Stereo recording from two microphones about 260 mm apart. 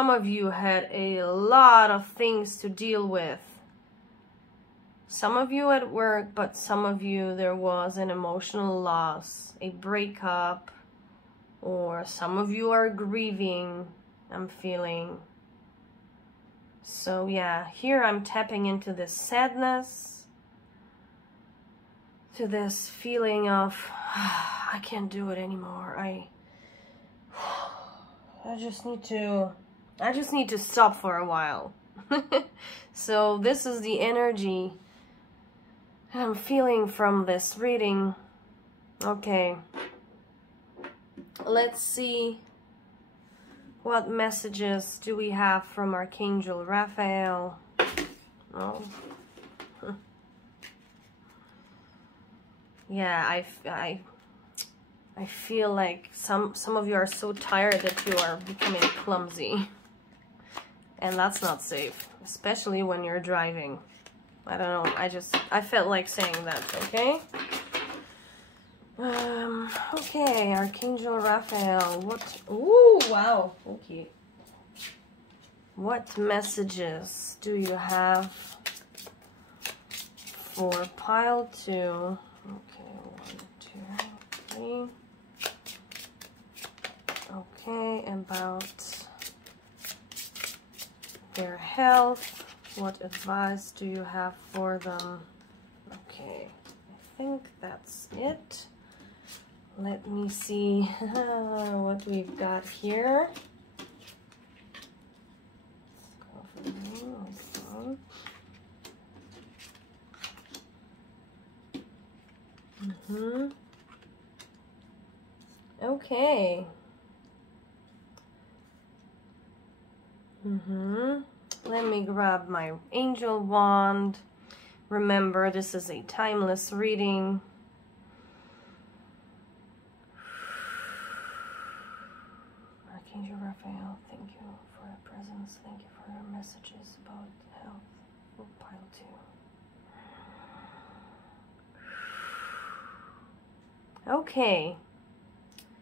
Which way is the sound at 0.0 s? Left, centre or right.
Centre.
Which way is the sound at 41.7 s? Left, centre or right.
Centre.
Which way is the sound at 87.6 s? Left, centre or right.
Centre.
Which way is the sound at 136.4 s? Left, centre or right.
Centre.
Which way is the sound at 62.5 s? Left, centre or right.
Centre.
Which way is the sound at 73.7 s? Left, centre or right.
Left.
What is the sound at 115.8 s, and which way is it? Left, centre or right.
A woman's voice, centre.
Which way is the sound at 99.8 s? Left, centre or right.
Centre.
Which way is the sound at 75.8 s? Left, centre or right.
Centre.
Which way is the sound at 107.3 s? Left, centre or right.
Centre.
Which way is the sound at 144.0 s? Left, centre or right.
Centre.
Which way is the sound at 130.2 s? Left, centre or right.
Centre.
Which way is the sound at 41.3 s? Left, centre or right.
Centre.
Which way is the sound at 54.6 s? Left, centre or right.
Centre.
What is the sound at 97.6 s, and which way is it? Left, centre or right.
A woman's voice, centre.